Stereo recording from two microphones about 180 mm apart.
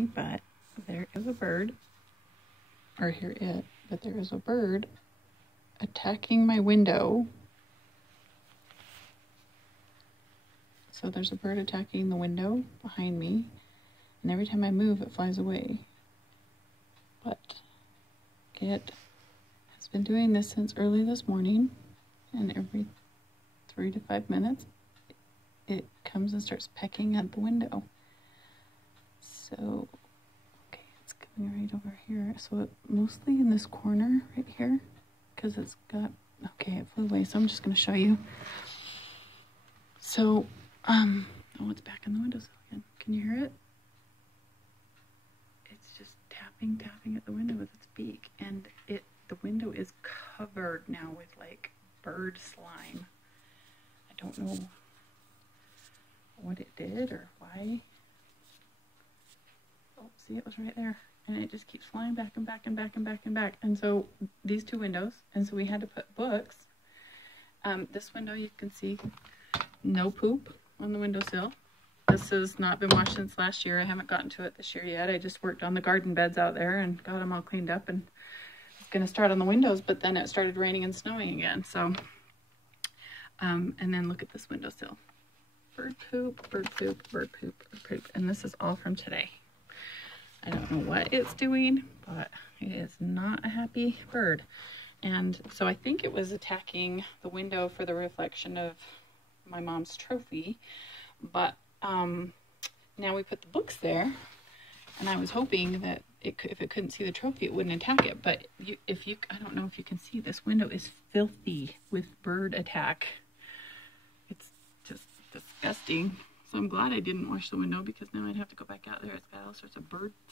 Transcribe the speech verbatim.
but there is a bird, or hear it, but there is a bird attacking my window. So there's a bird attacking the window behind me, and every time I move, it flies away. But it has been doing this since early this morning, and every three to five minutes, it comes and starts pecking at the window. So, okay, it's coming right over here. So it, mostly in this corner right here, because it's got, okay, it flew away, so I'm just going to show you. So, um, oh, it's back in the windowsill again. Can you hear it? It's just tapping, tapping at the window with its beak, and it, the window is covered now with like bird slime. I don't know what it did or why. Oh, see, it was right there, and it just keeps flying back and back and back and back and back. And so these two windows, and so we had to put books. Um, this window, you can see no poop on the windowsill. This has not been washed since last year. I haven't gotten to it this year yet. I just worked on the garden beds out there and got them all cleaned up, and I was going to start on the windows, but then it started raining and snowing again. So, um, and then look at this windowsill. Bird poop, bird poop, bird poop, bird poop. And this is all from today. I don't know what it's doing, but it is not a happy bird. And so I think it was attacking the window for the reflection of my mom's trophy. But um, now we put the books there, and I was hoping that it could, if it couldn't see the trophy, it wouldn't attack it. But you, if you, I don't know if you can see, this window is filthy with bird attack. It's just disgusting. So I'm glad I didn't wash the window, because now I'd have to go back out there. It's got all sorts of bird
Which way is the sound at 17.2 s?
30° left (ahead or behind).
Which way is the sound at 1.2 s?
20° left (ahead or behind).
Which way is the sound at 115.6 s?
30° left (ahead or behind).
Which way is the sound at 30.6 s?
20° left (ahead or behind).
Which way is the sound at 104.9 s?
35° left (ahead or behind).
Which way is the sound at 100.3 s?
25° left (ahead or behind).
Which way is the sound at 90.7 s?
20° left (ahead or behind).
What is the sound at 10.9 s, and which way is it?
Speech, 25° left (ahead or behind).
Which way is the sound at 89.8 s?
20° left (ahead or behind).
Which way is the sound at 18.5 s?
25° left (ahead or behind).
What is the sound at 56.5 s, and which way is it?
Speech, 15° left (ahead or behind).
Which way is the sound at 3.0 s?
25° left (ahead or behind).